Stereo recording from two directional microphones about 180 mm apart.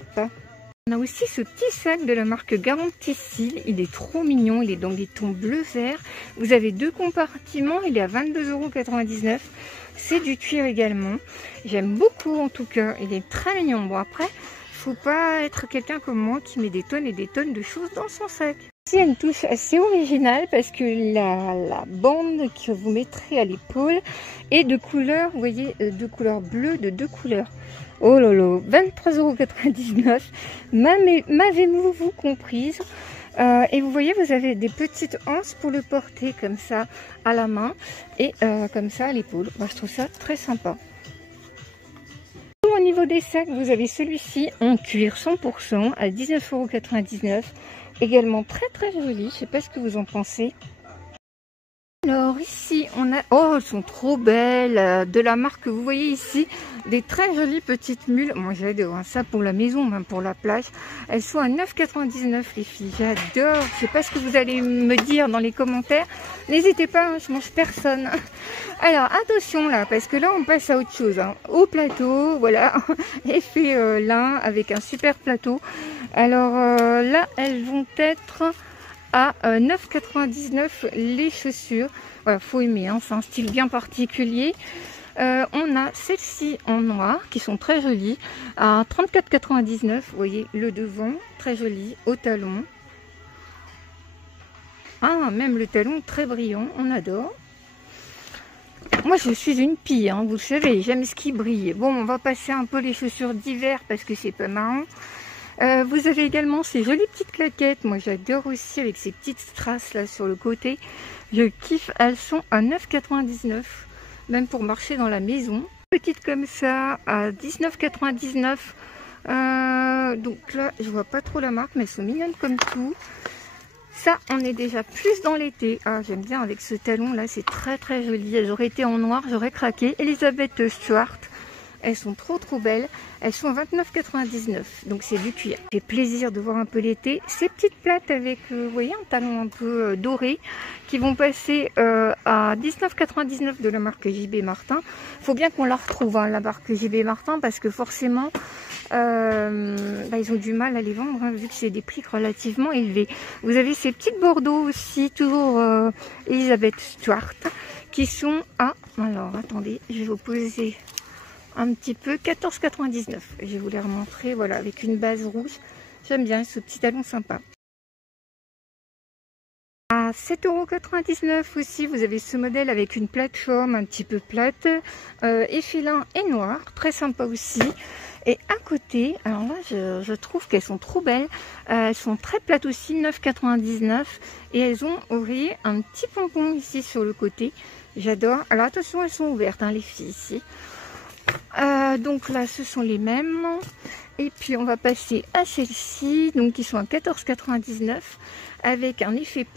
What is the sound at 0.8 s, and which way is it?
Speech, 5° left (ahead or behind).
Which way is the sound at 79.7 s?
20° left (ahead or behind).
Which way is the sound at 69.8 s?
15° left (ahead or behind).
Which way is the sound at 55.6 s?
10° left (ahead or behind).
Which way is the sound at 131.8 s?
30° left (ahead or behind).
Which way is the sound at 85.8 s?
25° left (ahead or behind).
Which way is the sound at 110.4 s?
10° left (ahead or behind).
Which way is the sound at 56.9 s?
25° left (ahead or behind).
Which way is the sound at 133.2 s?
25° left (ahead or behind).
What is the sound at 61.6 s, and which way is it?
Speech, 20° left (ahead or behind).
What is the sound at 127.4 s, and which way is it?
Speech, 5° left (ahead or behind).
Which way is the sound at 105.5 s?
20° left (ahead or behind).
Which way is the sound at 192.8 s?
25° left (ahead or behind).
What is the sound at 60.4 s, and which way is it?
Speech, 10° right (ahead or behind).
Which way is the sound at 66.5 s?
10° left (ahead or behind).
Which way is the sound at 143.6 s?
25° left (ahead or behind).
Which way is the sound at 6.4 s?
Centre (ahead or behind).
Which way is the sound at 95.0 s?
25° left (ahead or behind).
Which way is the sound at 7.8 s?
10° left (ahead or behind).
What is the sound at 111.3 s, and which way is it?
Speech, 10° left (ahead or behind).